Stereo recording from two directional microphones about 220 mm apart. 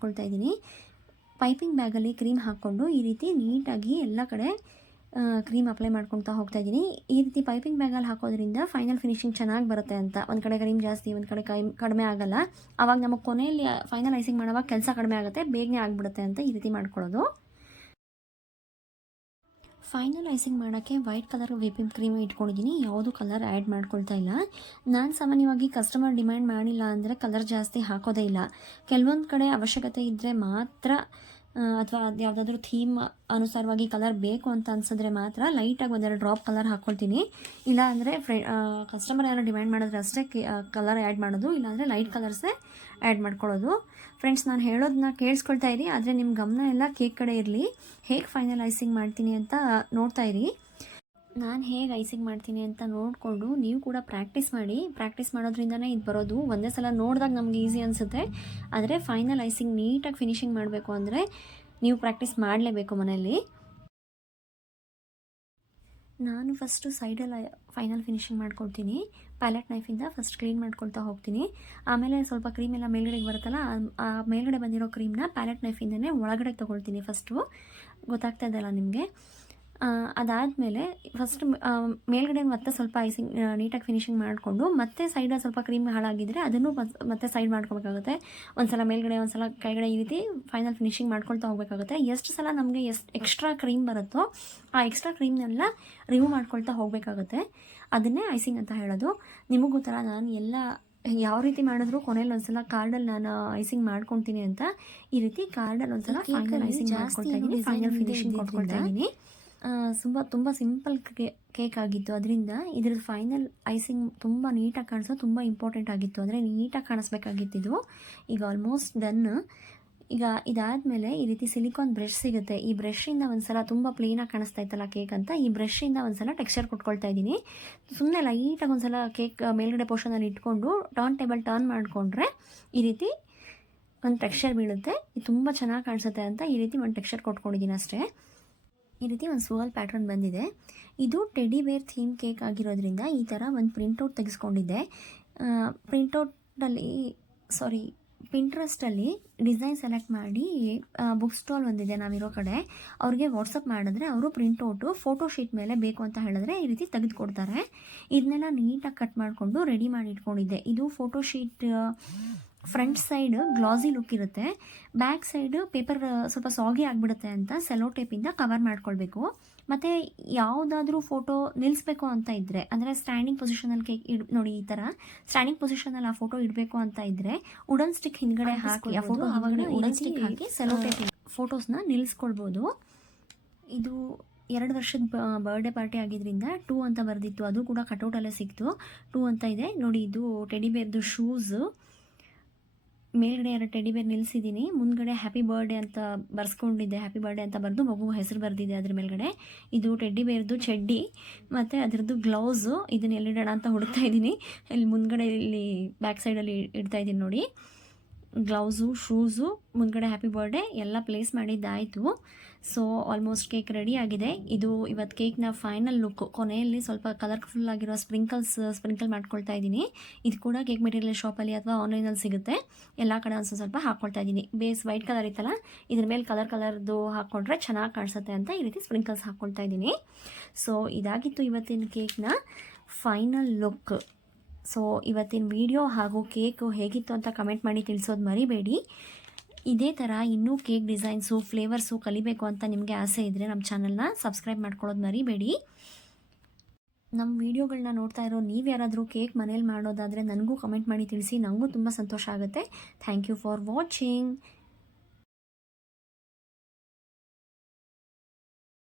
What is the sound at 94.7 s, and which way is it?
Speech, 10° right (ahead or behind).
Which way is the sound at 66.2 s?
10° right (ahead or behind).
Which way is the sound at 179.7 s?
20° right (ahead or behind).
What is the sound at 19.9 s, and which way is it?
A woman's voice, 20° right (ahead or behind).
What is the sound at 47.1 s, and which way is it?
A woman's voice, 15° right (ahead or behind).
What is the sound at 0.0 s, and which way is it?
A woman's voice, 15° right (ahead or behind).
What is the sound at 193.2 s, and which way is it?
Speech, 10° right (ahead or behind).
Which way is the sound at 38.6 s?
30° right (ahead or behind).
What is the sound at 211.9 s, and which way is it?
A woman's voice, 5° right (ahead or behind).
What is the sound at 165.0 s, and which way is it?
Speech, 10° right (ahead or behind).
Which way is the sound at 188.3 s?
10° right (ahead or behind).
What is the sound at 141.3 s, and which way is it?
A woman's voice, 15° right (ahead or behind).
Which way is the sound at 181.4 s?
5° right (ahead or behind).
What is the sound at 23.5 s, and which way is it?
A woman's voice, 20° right (ahead or behind).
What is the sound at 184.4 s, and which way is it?
Speech, 10° right (ahead or behind).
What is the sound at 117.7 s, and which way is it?
A woman's voice, 10° right (ahead or behind).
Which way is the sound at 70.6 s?
10° right (ahead or behind).